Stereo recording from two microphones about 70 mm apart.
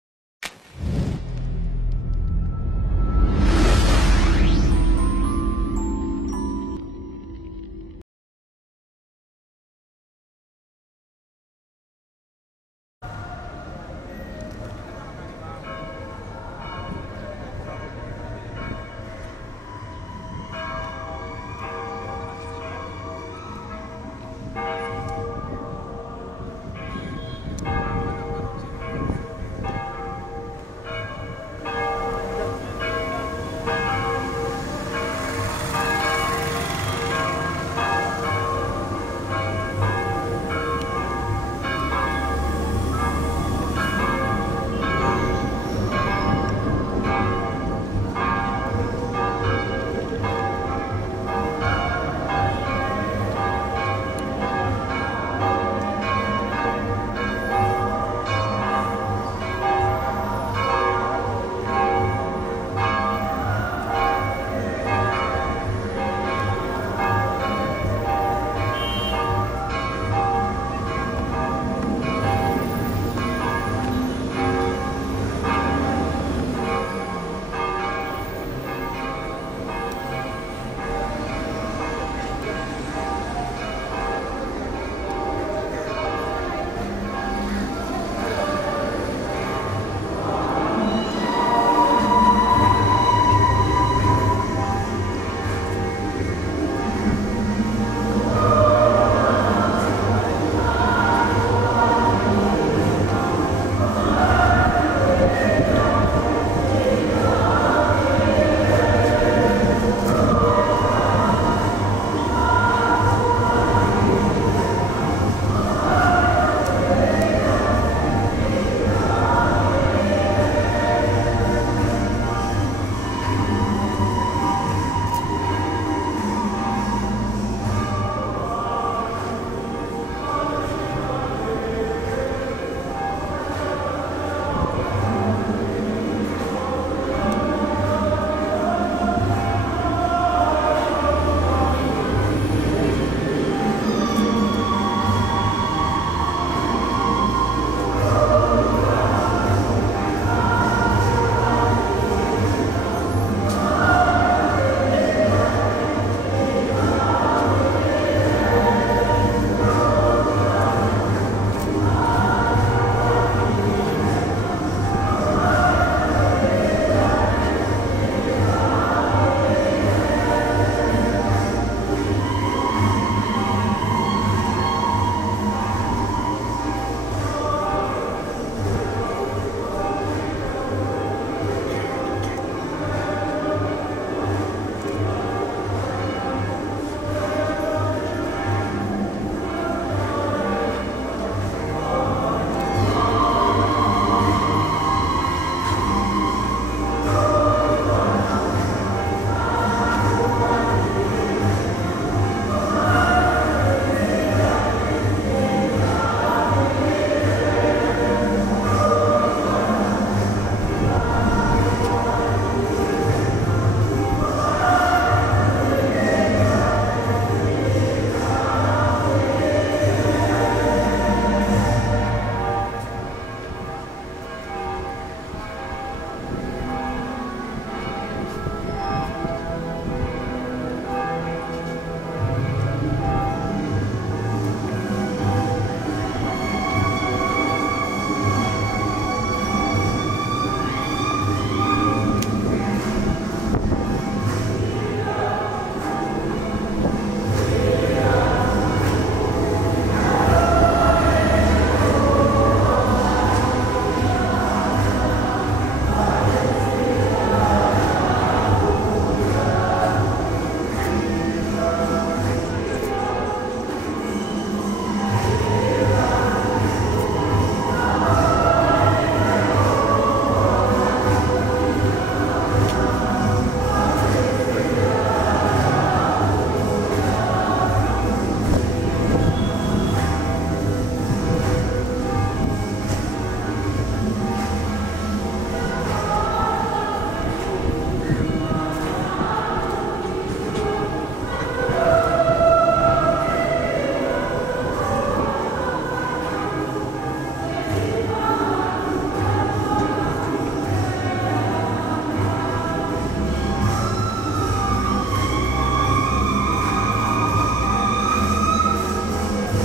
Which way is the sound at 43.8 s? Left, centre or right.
Centre.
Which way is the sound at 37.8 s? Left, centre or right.
Left.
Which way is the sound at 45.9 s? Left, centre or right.
Centre.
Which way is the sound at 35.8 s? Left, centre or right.
Left.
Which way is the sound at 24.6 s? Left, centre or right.
Left.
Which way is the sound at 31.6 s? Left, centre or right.
Left.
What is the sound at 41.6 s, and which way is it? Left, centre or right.
Church bell, left.